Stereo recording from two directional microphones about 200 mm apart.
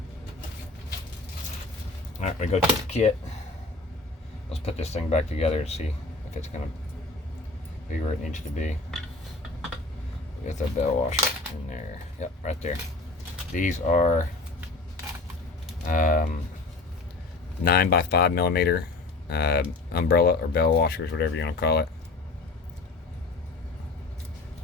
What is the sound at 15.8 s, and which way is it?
Speech, 40° left (ahead or behind).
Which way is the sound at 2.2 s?
35° left (ahead or behind).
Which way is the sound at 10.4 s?
35° left (ahead or behind).